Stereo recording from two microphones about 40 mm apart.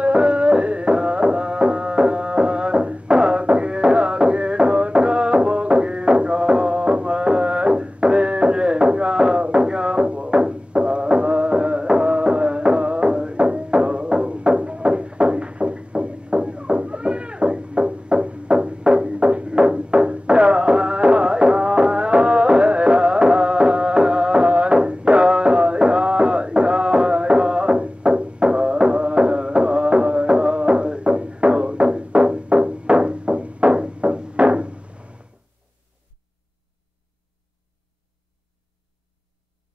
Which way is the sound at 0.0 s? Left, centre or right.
Right.